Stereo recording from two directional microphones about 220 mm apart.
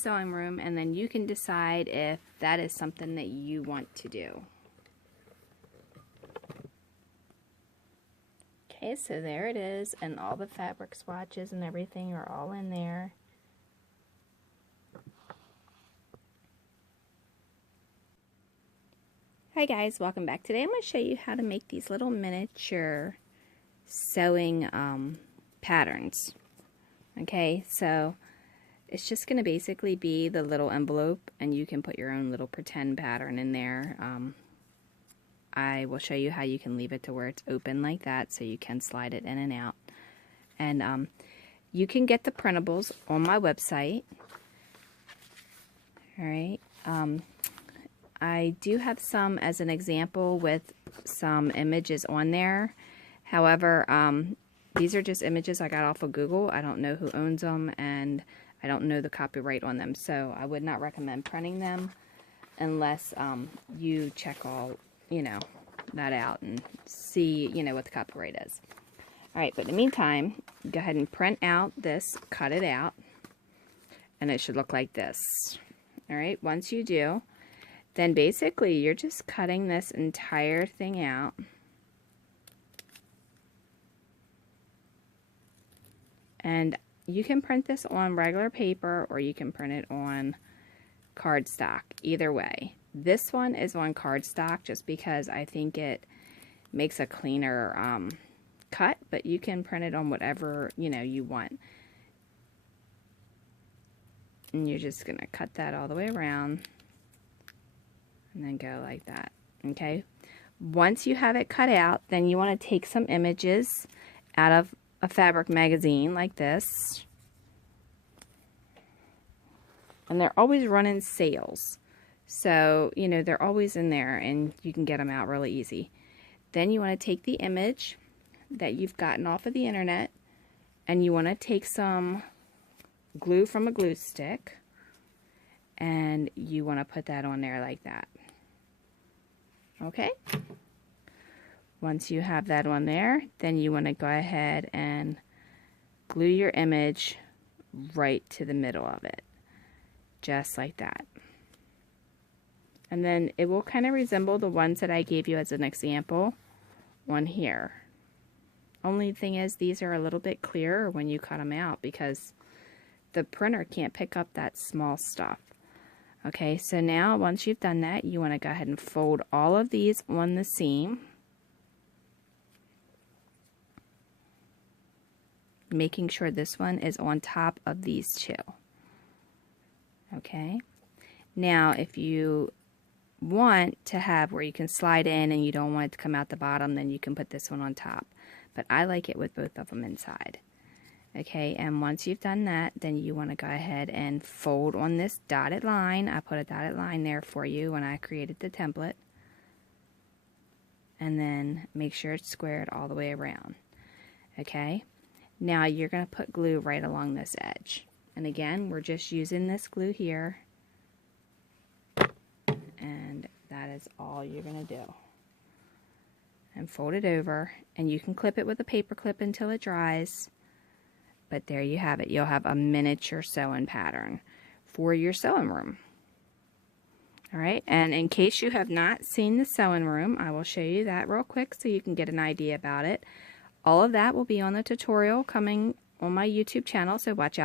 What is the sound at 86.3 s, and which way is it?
Speech, 45° left (ahead or behind).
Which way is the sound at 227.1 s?
45° left (ahead or behind).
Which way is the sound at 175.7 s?
45° left (ahead or behind).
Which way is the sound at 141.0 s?
45° left (ahead or behind).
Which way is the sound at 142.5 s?
45° left (ahead or behind).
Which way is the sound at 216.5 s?
45° left (ahead or behind).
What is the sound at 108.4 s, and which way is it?
Speech, 45° left (ahead or behind).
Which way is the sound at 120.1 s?
20° left (ahead or behind).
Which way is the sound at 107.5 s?
10° left (ahead or behind).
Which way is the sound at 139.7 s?
40° left (ahead or behind).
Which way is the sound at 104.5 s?
45° left (ahead or behind).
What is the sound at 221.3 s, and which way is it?
Speech, 45° left (ahead or behind).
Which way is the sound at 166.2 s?
45° left (ahead or behind).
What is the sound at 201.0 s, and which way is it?
Speech, 45° left (ahead or behind).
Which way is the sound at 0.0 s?
50° left (ahead or behind).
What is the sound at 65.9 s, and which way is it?
Speech, 45° left (ahead or behind).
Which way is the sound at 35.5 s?
45° left (ahead or behind).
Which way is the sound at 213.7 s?
30° left (ahead or behind).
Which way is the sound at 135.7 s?
45° left (ahead or behind).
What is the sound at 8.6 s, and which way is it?
A woman's voice, 5° left (ahead or behind).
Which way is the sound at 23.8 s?
40° left (ahead or behind).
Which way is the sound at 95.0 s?
45° left (ahead or behind).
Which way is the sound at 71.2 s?
45° left (ahead or behind).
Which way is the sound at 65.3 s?
25° left (ahead or behind).